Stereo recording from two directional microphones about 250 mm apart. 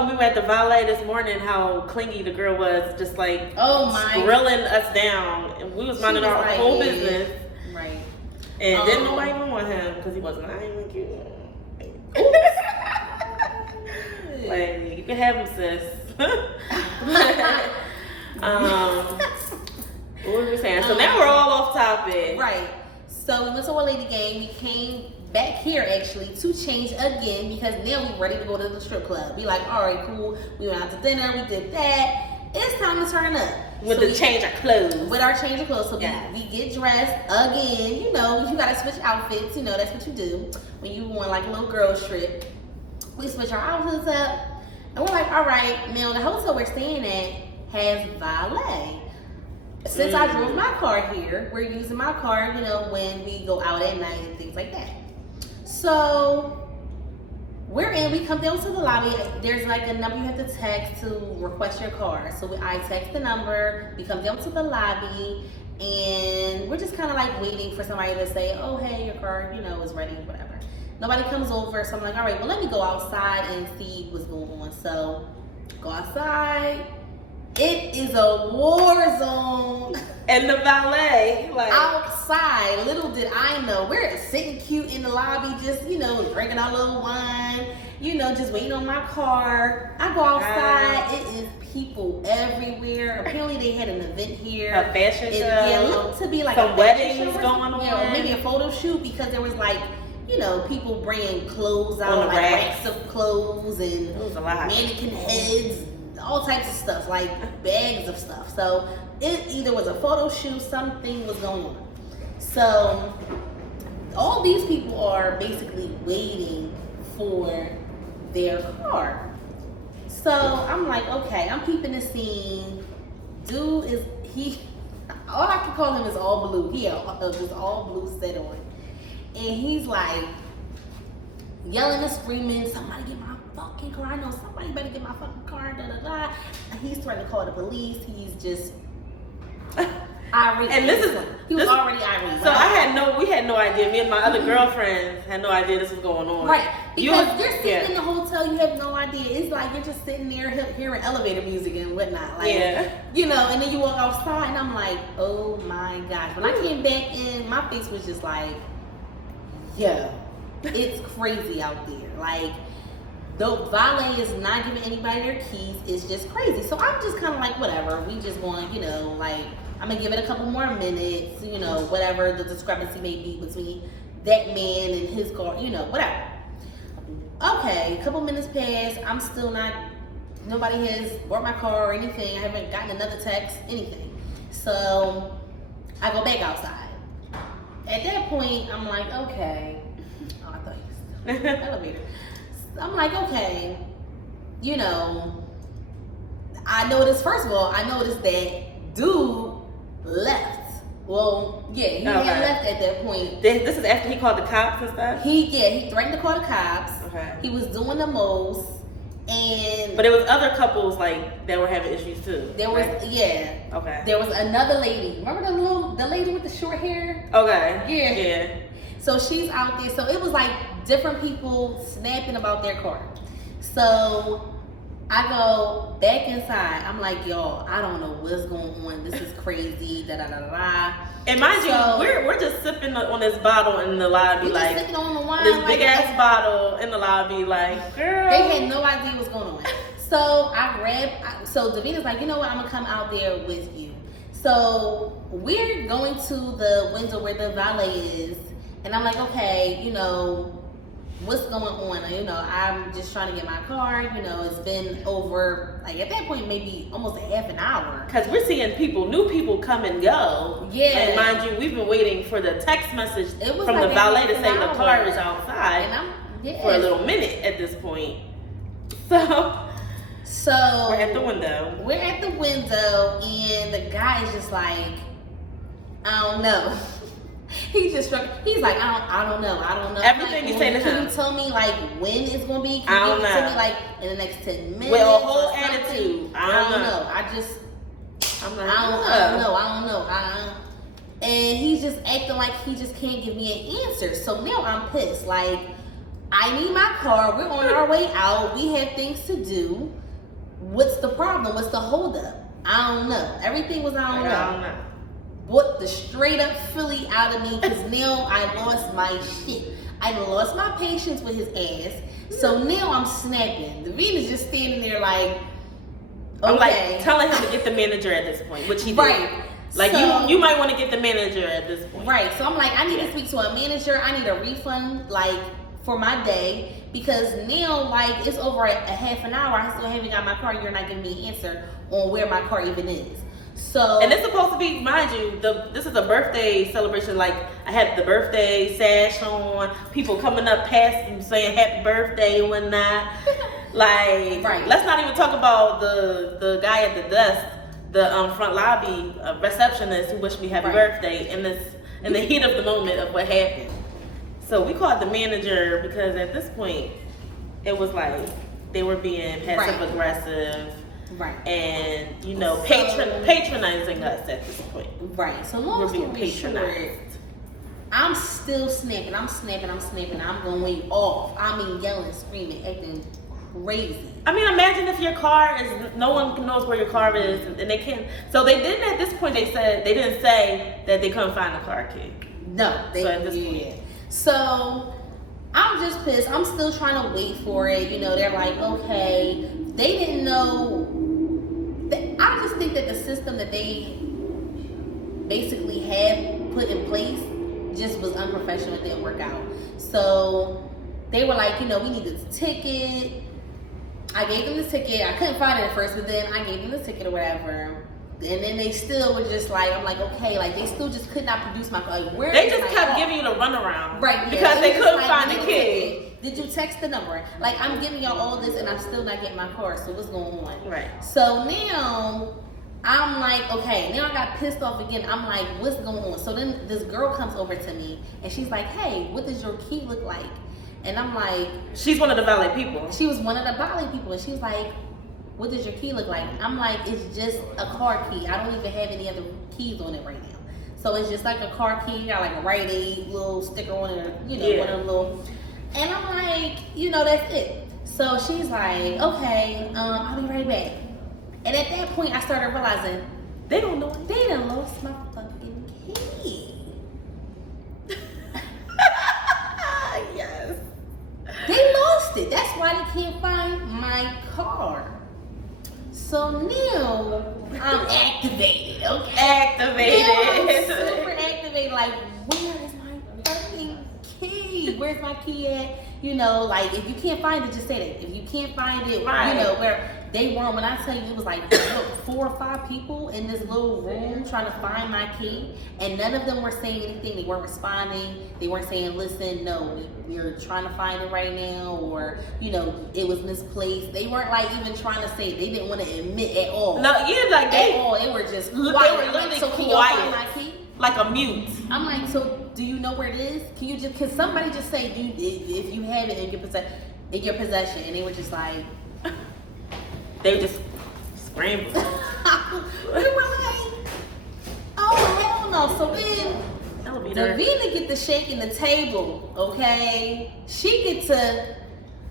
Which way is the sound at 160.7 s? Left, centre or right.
Centre.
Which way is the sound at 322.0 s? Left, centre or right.
Centre.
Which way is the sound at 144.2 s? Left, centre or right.
Centre.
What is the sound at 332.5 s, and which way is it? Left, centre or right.
A woman's voice, centre.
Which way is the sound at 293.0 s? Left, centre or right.
Centre.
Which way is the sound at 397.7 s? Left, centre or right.
Centre.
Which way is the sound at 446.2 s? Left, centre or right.
Centre.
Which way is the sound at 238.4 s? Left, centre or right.
Centre.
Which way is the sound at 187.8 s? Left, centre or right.
Centre.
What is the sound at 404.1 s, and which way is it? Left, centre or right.
A woman's voice, centre.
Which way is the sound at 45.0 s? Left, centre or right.
Centre.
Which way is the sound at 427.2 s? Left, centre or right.
Centre.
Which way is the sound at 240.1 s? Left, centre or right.
Centre.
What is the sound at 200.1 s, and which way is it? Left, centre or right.
A woman's voice, centre.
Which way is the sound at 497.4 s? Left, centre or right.
Centre.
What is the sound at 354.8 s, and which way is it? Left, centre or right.
Speech, centre.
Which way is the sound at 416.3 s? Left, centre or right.
Centre.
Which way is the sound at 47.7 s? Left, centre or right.
Centre.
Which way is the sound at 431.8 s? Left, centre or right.
Centre.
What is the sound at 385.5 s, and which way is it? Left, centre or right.
A woman's voice, centre.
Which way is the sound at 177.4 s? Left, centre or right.
Centre.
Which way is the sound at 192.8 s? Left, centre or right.
Centre.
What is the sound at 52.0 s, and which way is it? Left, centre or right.
A woman's voice, centre.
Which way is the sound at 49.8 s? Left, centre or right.
Centre.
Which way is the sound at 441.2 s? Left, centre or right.
Centre.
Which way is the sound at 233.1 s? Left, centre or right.
Centre.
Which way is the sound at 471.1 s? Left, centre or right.
Centre.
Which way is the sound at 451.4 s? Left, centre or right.
Centre.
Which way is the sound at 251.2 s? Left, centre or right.
Centre.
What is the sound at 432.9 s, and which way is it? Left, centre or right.
A woman's voice, centre.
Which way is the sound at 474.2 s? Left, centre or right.
Centre.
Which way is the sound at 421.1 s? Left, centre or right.
Centre.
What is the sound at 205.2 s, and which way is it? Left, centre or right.
A woman's voice, centre.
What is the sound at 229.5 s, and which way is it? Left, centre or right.
A woman's voice, centre.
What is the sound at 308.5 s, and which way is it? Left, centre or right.
A woman's voice, centre.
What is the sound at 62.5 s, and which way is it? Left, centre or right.
A woman's voice, centre.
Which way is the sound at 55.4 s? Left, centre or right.
Centre.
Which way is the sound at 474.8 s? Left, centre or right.
Centre.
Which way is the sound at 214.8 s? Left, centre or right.
Centre.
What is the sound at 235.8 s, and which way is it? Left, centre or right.
A man's voice, centre.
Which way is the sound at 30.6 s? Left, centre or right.
Centre.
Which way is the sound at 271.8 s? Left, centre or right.
Centre.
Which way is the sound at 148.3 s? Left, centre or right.
Centre.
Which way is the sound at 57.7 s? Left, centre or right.
Centre.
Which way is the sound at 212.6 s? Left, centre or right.
Centre.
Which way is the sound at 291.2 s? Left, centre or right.
Centre.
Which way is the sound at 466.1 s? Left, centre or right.
Centre.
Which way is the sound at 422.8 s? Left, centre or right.
Centre.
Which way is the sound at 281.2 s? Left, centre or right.
Centre.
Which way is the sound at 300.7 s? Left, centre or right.
Centre.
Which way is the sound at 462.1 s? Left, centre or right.
Centre.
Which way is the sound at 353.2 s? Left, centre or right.
Centre.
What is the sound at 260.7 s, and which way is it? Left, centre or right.
A woman's voice, centre.